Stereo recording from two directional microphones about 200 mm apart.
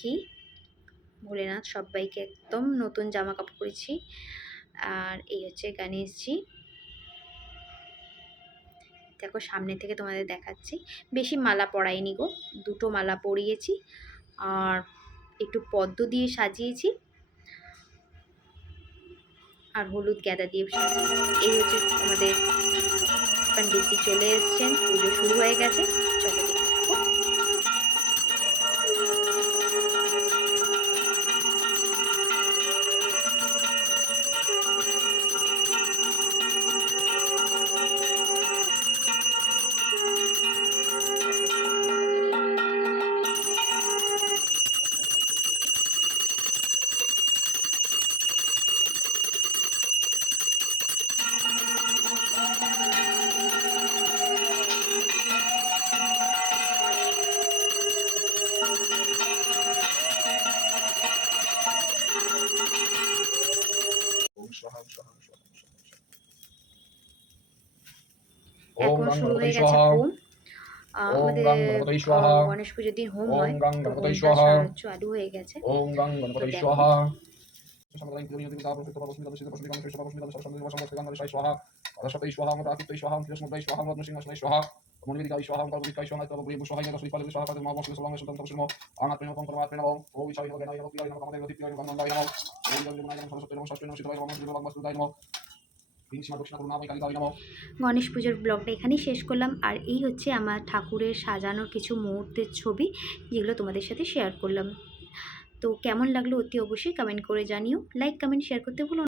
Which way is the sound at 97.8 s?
10° right (ahead or behind).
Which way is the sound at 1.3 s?
5° right (ahead or behind).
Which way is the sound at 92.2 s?
25° right (ahead or behind).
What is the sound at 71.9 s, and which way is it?
Speech, 30° left (ahead or behind).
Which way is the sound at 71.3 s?
5° right (ahead or behind).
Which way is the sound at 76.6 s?
35° left (ahead or behind).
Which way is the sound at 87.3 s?
30° left (ahead or behind).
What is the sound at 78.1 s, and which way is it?
Speech, 25° left (ahead or behind).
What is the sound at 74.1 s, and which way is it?
Speech, 30° left (ahead or behind).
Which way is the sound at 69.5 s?
35° left (ahead or behind).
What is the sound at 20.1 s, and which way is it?
Speech, centre (ahead or behind).